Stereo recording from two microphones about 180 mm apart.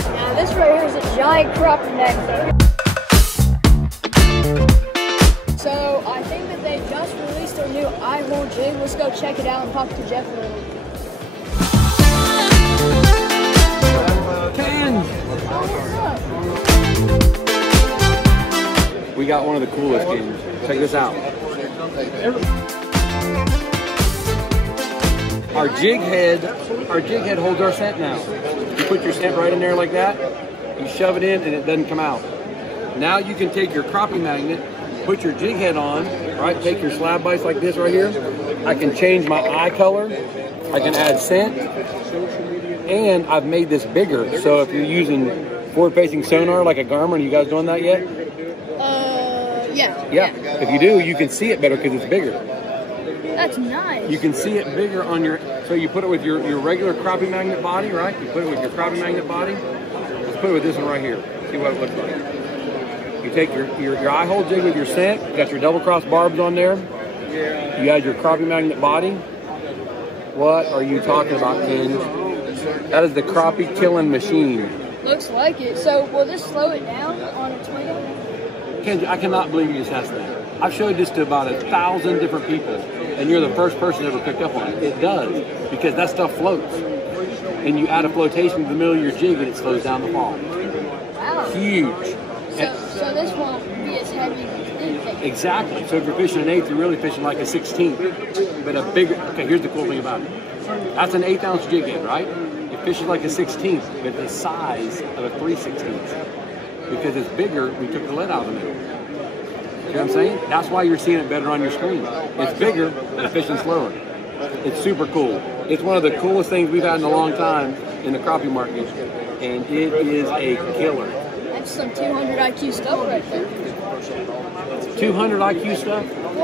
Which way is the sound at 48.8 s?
40° right (ahead or behind).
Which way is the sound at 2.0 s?
Centre (ahead or behind).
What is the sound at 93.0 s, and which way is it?
Chatter, 30° right (ahead or behind).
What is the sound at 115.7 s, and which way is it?
A man's voice, centre (ahead or behind).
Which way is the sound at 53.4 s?
65° right (ahead or behind).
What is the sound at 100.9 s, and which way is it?
A man's voice, centre (ahead or behind).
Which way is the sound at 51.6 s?
5° right (ahead or behind).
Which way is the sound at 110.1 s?
Centre (ahead or behind).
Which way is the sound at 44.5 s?
70° right (ahead or behind).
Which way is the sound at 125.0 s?
Centre (ahead or behind).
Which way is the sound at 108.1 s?
5° right (ahead or behind).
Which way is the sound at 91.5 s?
Centre (ahead or behind).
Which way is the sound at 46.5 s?
5° right (ahead or behind).